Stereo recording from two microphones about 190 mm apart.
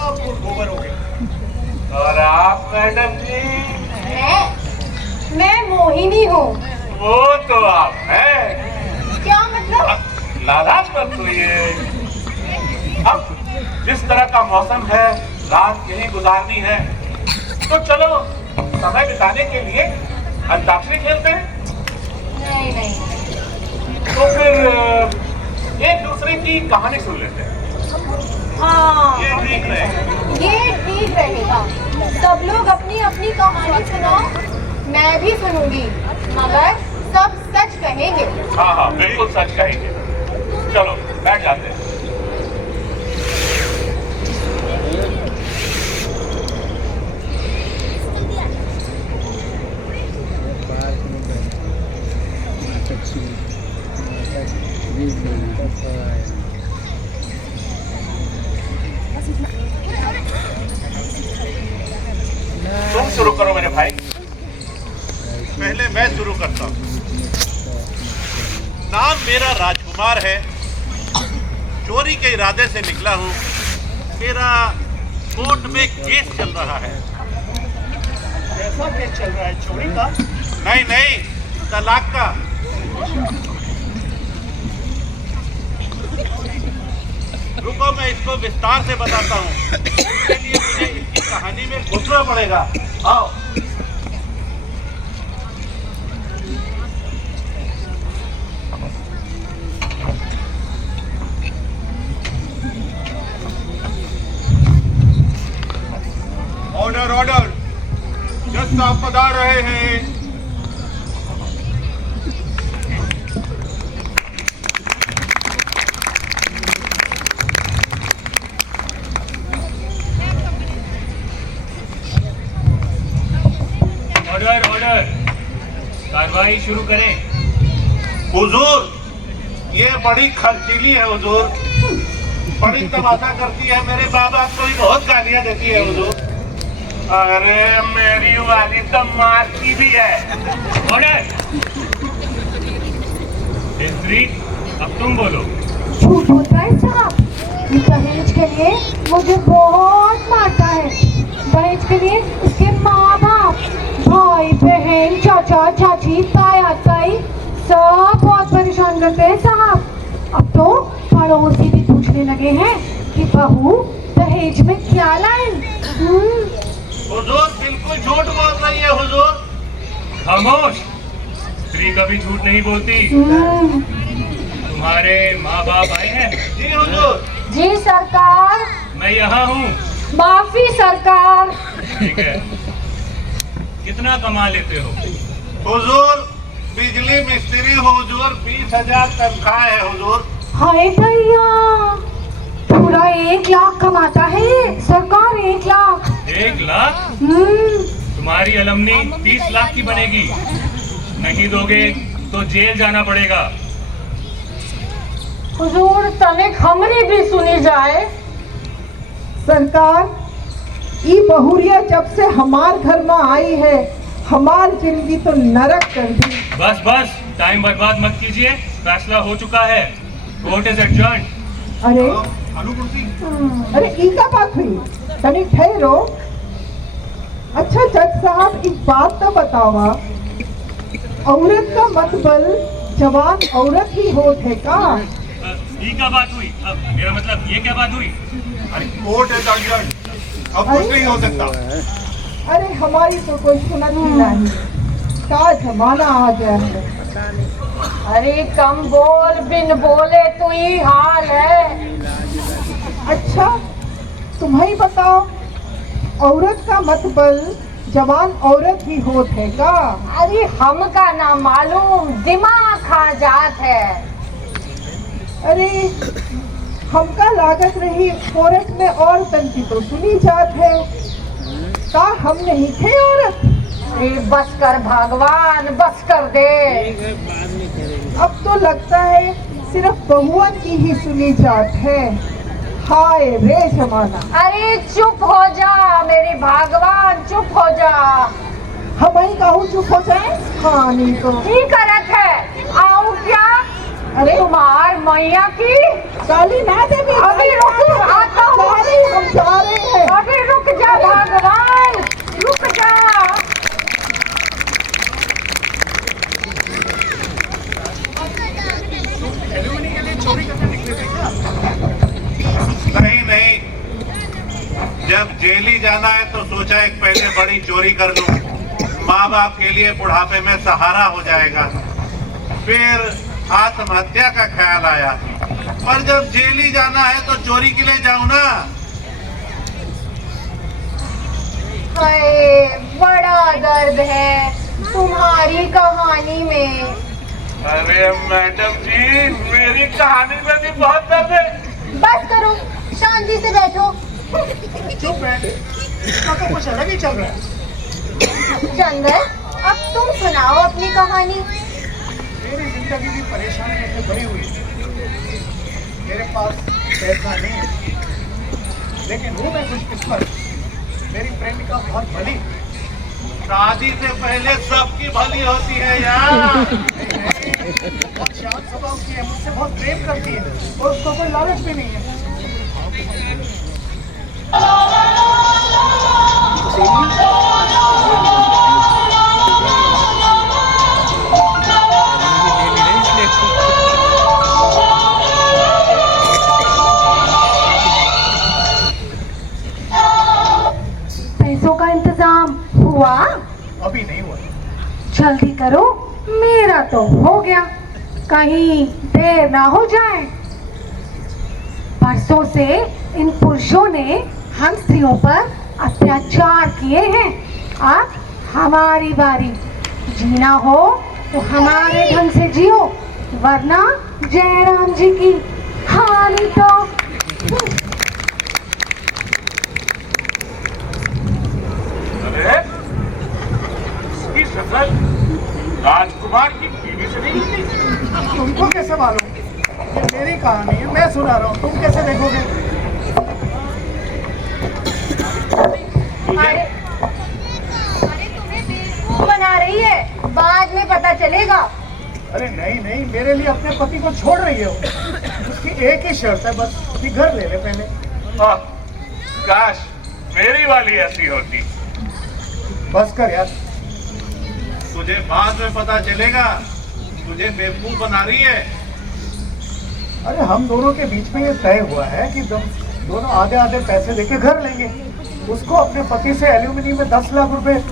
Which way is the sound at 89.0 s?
65° right (ahead or behind).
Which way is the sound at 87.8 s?
5° right (ahead or behind).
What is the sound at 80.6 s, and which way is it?
A man's voice, centre (ahead or behind).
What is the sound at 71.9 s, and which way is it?
Speech, 10° right (ahead or behind).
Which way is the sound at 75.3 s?
10° right (ahead or behind).